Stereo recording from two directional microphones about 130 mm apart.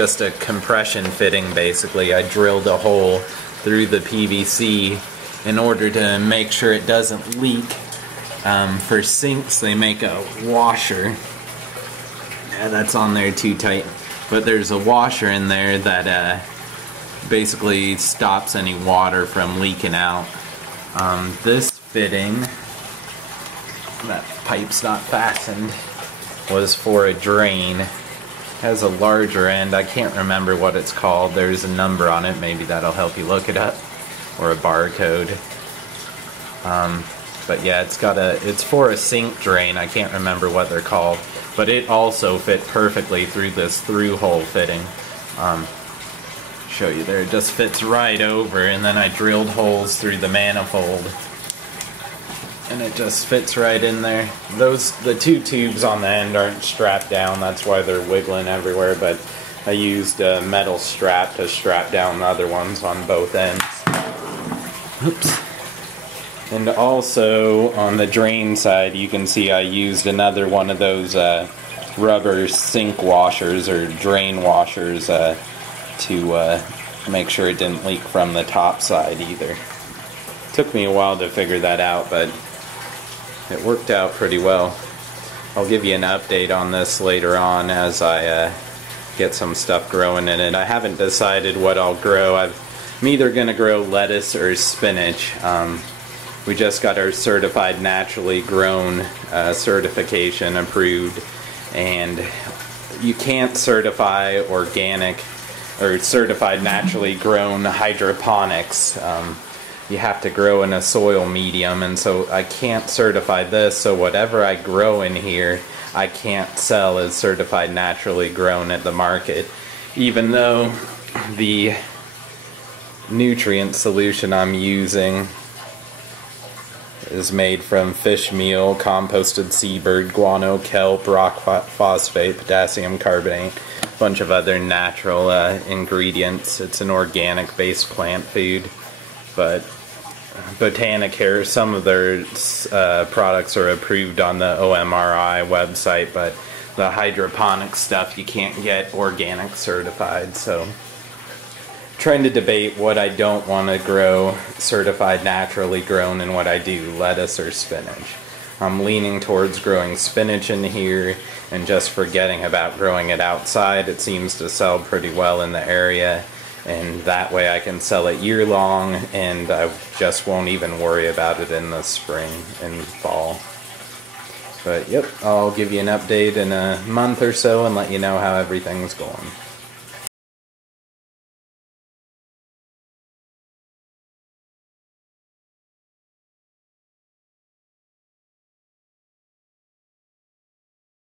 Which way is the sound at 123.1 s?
35° right (ahead or behind).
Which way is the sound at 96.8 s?
35° right (ahead or behind).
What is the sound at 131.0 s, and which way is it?
Speech, 30° right (ahead or behind).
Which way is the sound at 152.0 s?
30° right (ahead or behind).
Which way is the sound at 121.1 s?
40° right (ahead or behind).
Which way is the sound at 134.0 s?
40° right (ahead or behind).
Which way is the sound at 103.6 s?
35° right (ahead or behind).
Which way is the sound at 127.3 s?
40° right (ahead or behind).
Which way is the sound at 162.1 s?
30° right (ahead or behind).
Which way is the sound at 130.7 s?
45° right (ahead or behind).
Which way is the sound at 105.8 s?
35° right (ahead or behind).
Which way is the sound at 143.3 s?
40° right (ahead or behind).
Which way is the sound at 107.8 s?
30° right (ahead or behind).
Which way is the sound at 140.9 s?
40° right (ahead or behind).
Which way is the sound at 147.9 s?
35° right (ahead or behind).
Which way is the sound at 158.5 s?
30° right (ahead or behind).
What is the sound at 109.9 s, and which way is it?
Speech, 25° right (ahead or behind).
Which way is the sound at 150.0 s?
15° right (ahead or behind).